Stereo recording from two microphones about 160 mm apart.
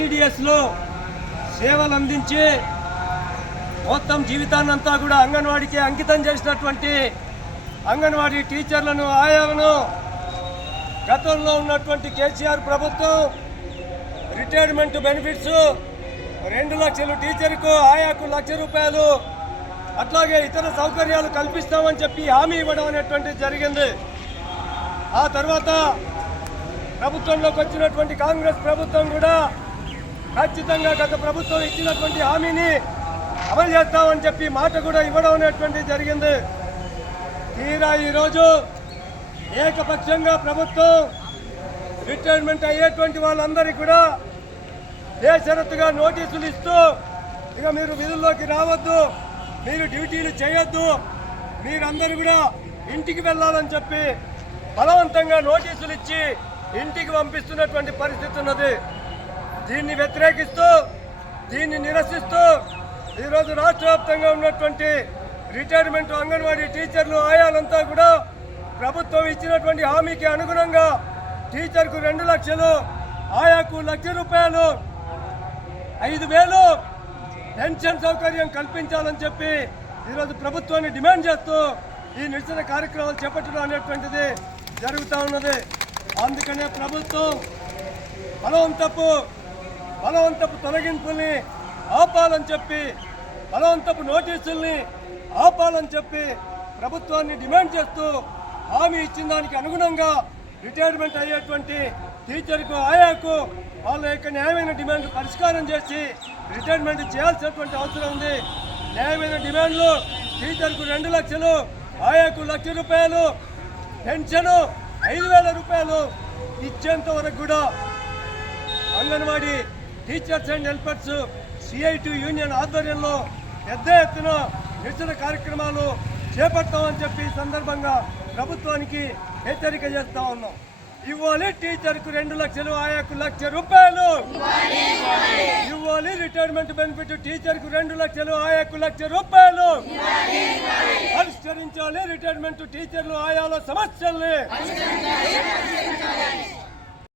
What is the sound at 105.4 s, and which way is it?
A man's voice, 5° right (ahead or behind).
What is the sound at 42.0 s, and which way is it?
A man's voice, 25° left (ahead or behind).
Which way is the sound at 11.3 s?
40° right (ahead or behind).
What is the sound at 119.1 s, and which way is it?
A man's voice, centre (ahead or behind).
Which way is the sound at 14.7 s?
35° right (ahead or behind).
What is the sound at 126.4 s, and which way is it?
A man's voice, 10° left (ahead or behind).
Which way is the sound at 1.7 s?
40° left (ahead or behind).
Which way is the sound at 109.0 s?
Centre (ahead or behind).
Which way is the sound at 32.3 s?
Centre (ahead or behind).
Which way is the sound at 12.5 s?
25° right (ahead or behind).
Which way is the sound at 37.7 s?
25° left (ahead or behind).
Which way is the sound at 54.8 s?
Centre (ahead or behind).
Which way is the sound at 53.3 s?
20° right (ahead or behind).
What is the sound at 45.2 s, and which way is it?
A man's voice, centre (ahead or behind).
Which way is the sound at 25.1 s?
10° right (ahead or behind).